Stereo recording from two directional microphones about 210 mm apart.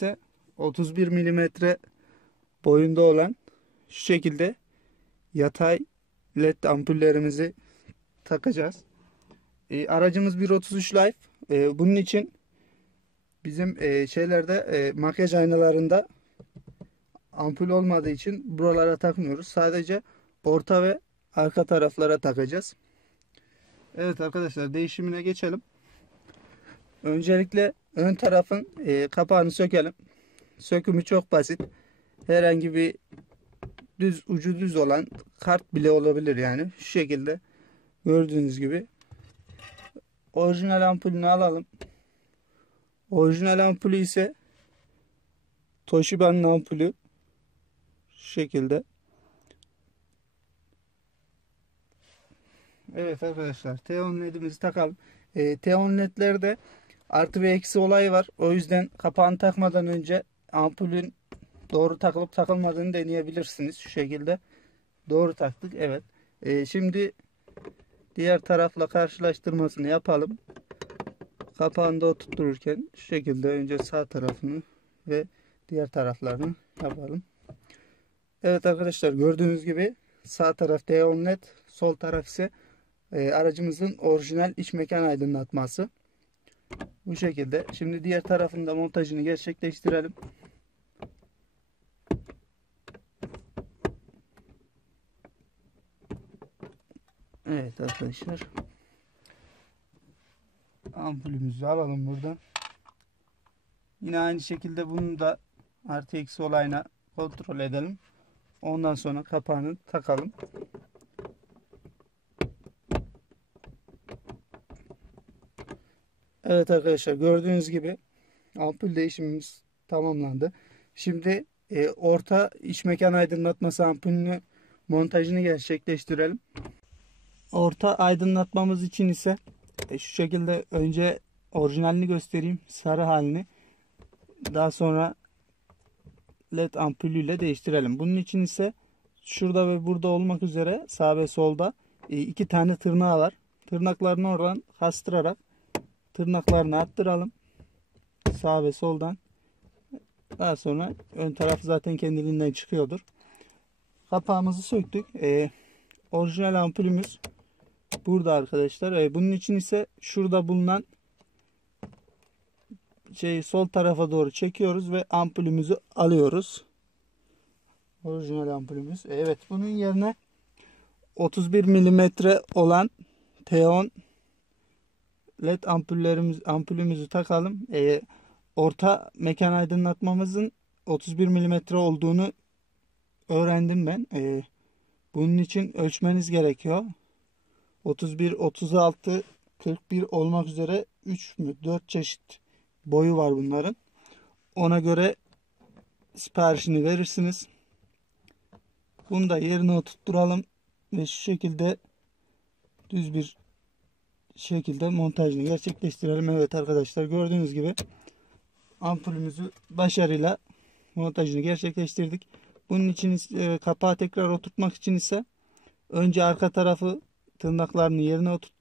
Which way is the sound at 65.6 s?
45° right (ahead or behind).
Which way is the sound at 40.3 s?
45° right (ahead or behind).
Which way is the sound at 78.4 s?
40° right (ahead or behind).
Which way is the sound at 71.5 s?
45° right (ahead or behind).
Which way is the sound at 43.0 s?
45° right (ahead or behind).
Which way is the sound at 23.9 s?
40° right (ahead or behind).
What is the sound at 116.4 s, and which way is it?
Speech, 40° right (ahead or behind).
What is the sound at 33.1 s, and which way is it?
Vehicle, 5° right (ahead or behind).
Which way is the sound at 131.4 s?
35° right (ahead or behind).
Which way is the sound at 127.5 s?
40° right (ahead or behind).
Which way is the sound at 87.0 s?
45° right (ahead or behind).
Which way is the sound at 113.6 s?
5° right (ahead or behind).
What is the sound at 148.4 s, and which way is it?
Speech, 40° right (ahead or behind).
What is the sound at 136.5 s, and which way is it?
Speech, 35° right (ahead or behind).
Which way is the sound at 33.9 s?
45° right (ahead or behind).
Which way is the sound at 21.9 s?
40° right (ahead or behind).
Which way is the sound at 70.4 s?
Centre (ahead or behind).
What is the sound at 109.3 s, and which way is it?
Speech, 45° right (ahead or behind).